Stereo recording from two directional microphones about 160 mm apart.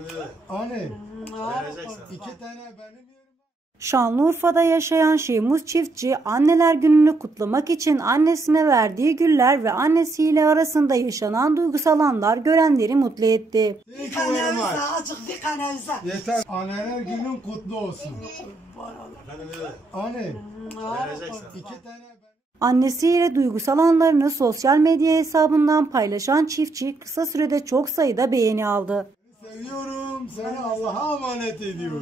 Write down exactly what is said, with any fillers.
Şanlıurfa'da yaşayan Şeymuz çiftçi anneler gününü kutlamak için annesine verdiği güller ve annesiyle arasında yaşanan duygusal anlar görenleri mutlu etti. Yeter. Anneler günün kutlu olsun. Anne. İki tane. Annesiyle duygusal anlarını sosyal medya hesabından paylaşan çiftçi kısa sürede çok sayıda beğeni aldı. Seviyorum, seni Allah'a emanet ediyorum.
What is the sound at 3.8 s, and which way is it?
A woman's voice, 15° right (ahead or behind).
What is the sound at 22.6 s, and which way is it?
Speech, 20° right (ahead or behind).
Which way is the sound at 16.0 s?
5° left (ahead or behind).